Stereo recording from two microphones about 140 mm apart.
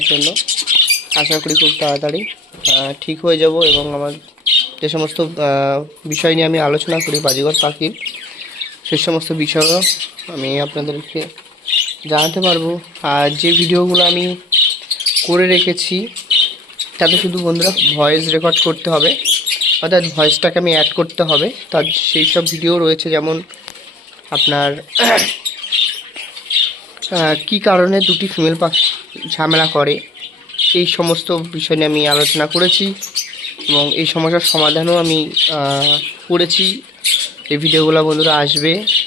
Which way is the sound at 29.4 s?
5° right (ahead or behind).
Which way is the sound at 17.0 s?
Centre (ahead or behind).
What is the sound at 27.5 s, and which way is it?
Speech, 15° right (ahead or behind).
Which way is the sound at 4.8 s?
35° right (ahead or behind).